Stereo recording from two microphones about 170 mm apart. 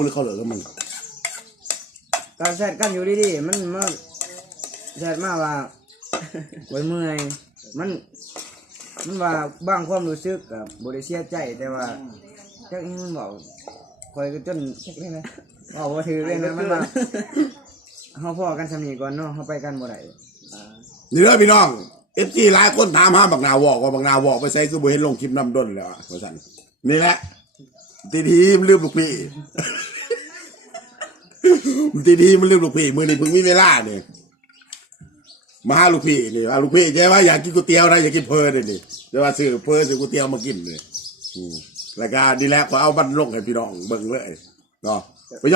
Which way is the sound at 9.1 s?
10° right (ahead or behind).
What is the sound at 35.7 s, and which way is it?
Speech, 40° left (ahead or behind).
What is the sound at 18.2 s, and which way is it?
Speech, 10° right (ahead or behind).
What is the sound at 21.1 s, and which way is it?
A man's voice, 30° left (ahead or behind).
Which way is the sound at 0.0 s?
30° left (ahead or behind).